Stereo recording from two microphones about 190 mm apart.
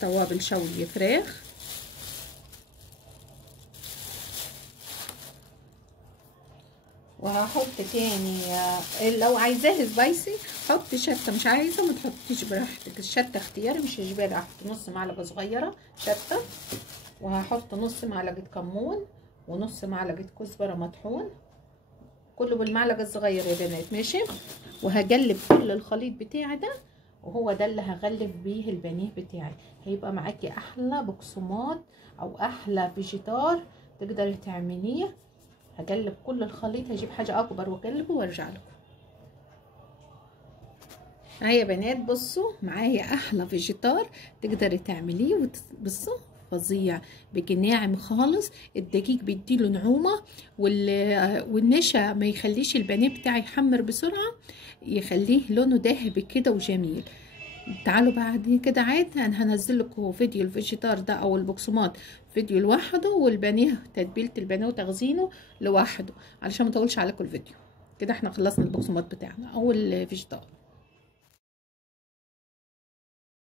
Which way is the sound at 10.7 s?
60° left (ahead or behind).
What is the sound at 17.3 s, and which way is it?
Speech, 40° left (ahead or behind).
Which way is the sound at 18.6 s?
35° left (ahead or behind).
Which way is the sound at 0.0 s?
60° left (ahead or behind).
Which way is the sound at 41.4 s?
55° left (ahead or behind).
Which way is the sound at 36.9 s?
25° left (ahead or behind).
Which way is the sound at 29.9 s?
20° left (ahead or behind).